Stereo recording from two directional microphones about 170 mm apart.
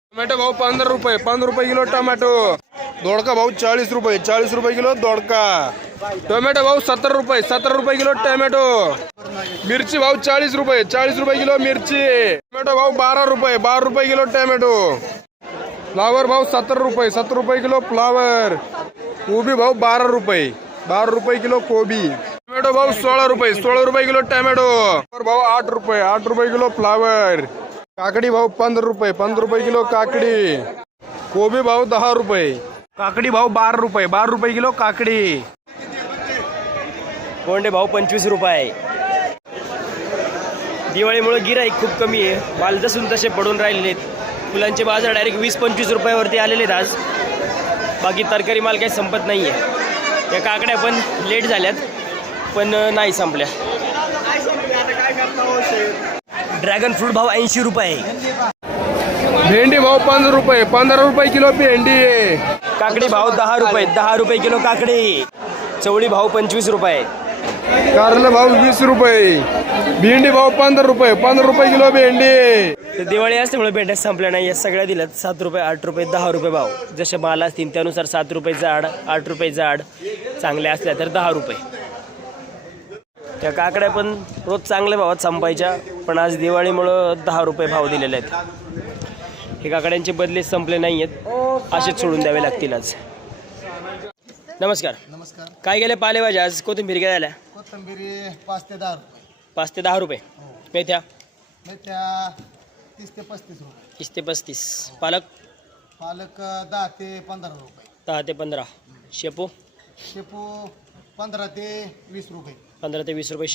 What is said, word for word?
Tomato भाव पंद्रह रुपये पंद्रह रुपये किलो टमाटो। दोड़का भाव चालीस रुपये चालीस रुपये किलो दोड़का। टोमॅटो भाव सत्तर रुपये सत्तर रुपये किलो टोमॅटो। मिरची भाव चालीस रुपये चालीस रुपये किलो मिरची। टोमॅटो भाव बारह रुपये बारह रुपये किलो टोमॅटो। फ्लावर भाव सत्तर रुपये सत्तर रुपये किलो फ्लावर। कोबी भाव बारह रुपये बारह रुपये किलो कोबी। टोमॅटो भाव सोळा रुपये सोळा रुपये किलो टोमॅटो। भाव आठ रुपये आठ रुपये किलो फ्लावर। काकडी भाव पंद्रह रुपये पंद्रह रुपये किलो काकडी। कोबी भाव दहा रुपये। काकडी भाव बारह रुपये बारह रुपये किलो काकडी। कोंडे भाव पंचवीस रुपये। दिवाळीमुळे गिराईक खूप कमी आहे, माल जसून तसे पडून राहिलेत। फुलांचे बाजार डायरेक्ट वीस पंचवीस रुपयावरती आलेले आहेत आज। बाकी तरकारी माल काही संपत नाही आहे। या काकड्या पण लेट झाल्यात पण नाही संपल्या। ड्रॅगन फ्रूट भाव ऐंशी रुपये। भेंडी भाव पंद्रह रुपये पंद्रह रुपये किलो भेंडी। काकडी भाव दहा रुपये दहा रुपये किलो काकडी। चवळी भाव पंचवीस रुपये। कारले भाव वीस रुपये। भेंडी भाव पंद्रह रुपये पंद्रह रुपये किलो भेंडी। दिवाळी असल्यामुळे भेंड्या संपल्या नाही, सगळ्या दिल्यात सात रुपये आठ रुपये दहा रुपये भाव। जसे माल असतील त्यानुसार सात रुपये जाड आठ रुपये जाड, चांगल्या असल्या तर दहा रुपये। त्या काकड्या पण रोज चांगल्या भावात संपायच्या, पण आज दिवाळीमुळं दहा रुपये भाव दिलेले आहेत। हे काकड्यांचे बदले संपले नाही आहेत, असेच सोडून द्यावे लागतील आज। नमस्कार नमस्कार। काय गेले पालेभाज्या आज? कोथिंबीर काय झाल्या? कोथिंबीर पाच ते दहा रुपये पाच ते दहा रुपये। मेथ्या मेथ्या तीस ते पस्तीस रुपये तीस ते पस्तीस। पालक पालक दहा ते पंधरा रुपये दहा ते पंधरा। शेपू शेपू पंधरा ते वीस रुपये पंधरा ते वीस रुपये।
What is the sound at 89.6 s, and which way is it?
Speech, 10° right (ahead or behind).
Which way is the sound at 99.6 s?
25° left (ahead or behind).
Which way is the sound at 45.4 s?
Centre (ahead or behind).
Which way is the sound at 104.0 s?
25° left (ahead or behind).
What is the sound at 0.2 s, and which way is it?
Speech, 5° right (ahead or behind).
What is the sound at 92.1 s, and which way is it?
A man's voice, 25° right (ahead or behind).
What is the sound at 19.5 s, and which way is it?
A man's voice, 10° left (ahead or behind).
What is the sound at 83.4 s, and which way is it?
Speech, 15° right (ahead or behind).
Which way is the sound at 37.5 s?
10° left (ahead or behind).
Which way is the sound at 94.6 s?
20° left (ahead or behind).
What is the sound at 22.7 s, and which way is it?
A man's voice, 5° left (ahead or behind).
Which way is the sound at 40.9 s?
15° left (ahead or behind).